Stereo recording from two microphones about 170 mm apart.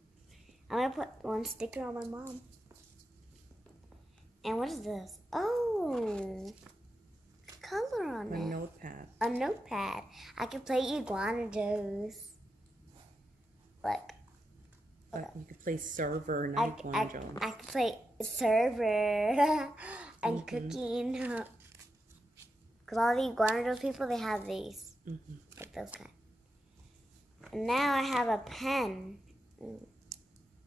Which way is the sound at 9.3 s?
Centre (ahead or behind).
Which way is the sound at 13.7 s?
Centre (ahead or behind).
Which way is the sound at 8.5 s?
50° right (ahead or behind).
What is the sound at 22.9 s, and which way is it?
A woman's voice, centre (ahead or behind).